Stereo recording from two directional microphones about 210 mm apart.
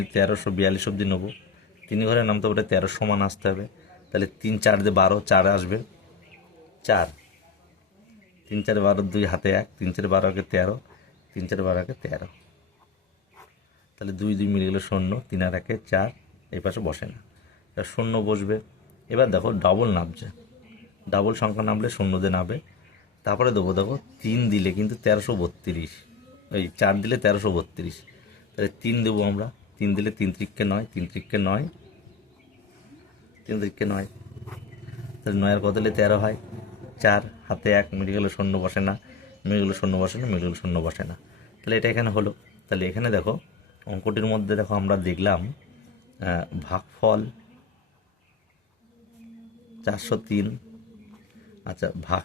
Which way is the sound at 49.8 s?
50° left (ahead or behind).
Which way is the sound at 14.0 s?
50° left (ahead or behind).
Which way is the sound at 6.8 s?
50° left (ahead or behind).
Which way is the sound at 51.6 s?
50° left (ahead or behind).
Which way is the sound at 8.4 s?
50° left (ahead or behind).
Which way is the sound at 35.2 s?
55° left (ahead or behind).